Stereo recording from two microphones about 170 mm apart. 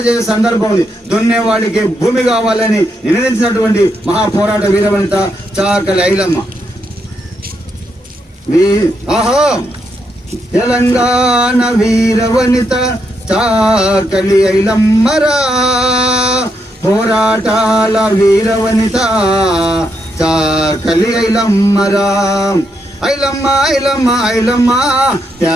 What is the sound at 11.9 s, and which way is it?
Chant, 20° left (ahead or behind).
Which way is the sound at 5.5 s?
5° right (ahead or behind).